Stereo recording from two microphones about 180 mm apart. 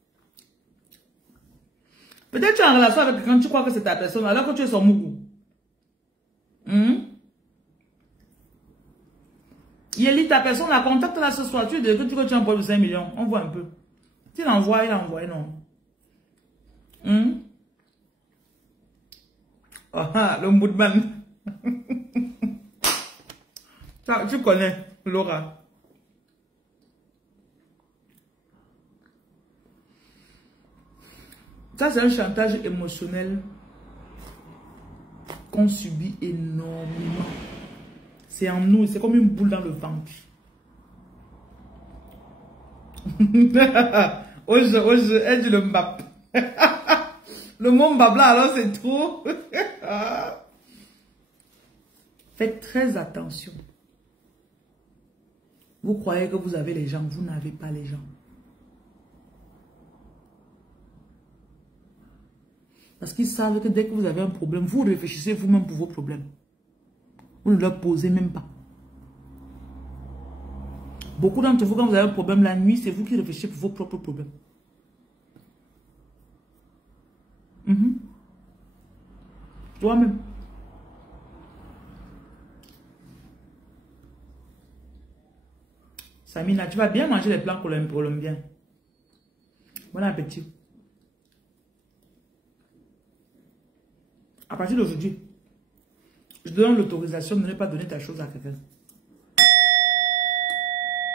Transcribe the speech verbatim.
Peut-être tu es en relation avec quelqu'un, tu crois que c'est ta personne, alors que tu es son mougou. Hum? Yeli, ta personne, la contacte là ce soir, tu dis que tu as un problème de cinq millions. On voit un peu. Tu l'envoies, il envoie, non. Hum? Ah, le moodman. Tu connais, Laura. Ça, c'est un chantage émotionnel qu'on subit énormément. C'est en nous, c'est comme une boule dans le ventre. Ose, ose, elle dit le mbap. Le mot mbap là, alors c'est trop. Faites très attention. Vous croyez que vous avez les gens, vous n'avez pas les gens. Parce qu'ils savent que dès que vous avez un problème, vous réfléchissez vous-même pour vos problèmes. Vous ne leur posez même pas. Beaucoup d'entre vous, quand vous avez un problème la nuit, c'est vous qui réfléchissez pour vos propres problèmes. Mm-hmm. Toi-même. Samina, tu vas bien manger les plats colombiens. Bon appétit. À partir d'aujourd'hui, je donne l'autorisation de ne pas donner ta chose à quelqu'un.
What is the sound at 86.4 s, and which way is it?
A man's voice, 10° left (ahead or behind).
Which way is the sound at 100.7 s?
20° right (ahead or behind).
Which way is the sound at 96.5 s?
10° left (ahead or behind).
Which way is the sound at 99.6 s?
15° right (ahead or behind).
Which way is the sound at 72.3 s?
Centre (ahead or behind).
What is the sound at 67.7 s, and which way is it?
Speech, 10° left (ahead or behind).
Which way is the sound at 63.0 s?
10° left (ahead or behind).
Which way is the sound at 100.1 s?
40° right (ahead or behind).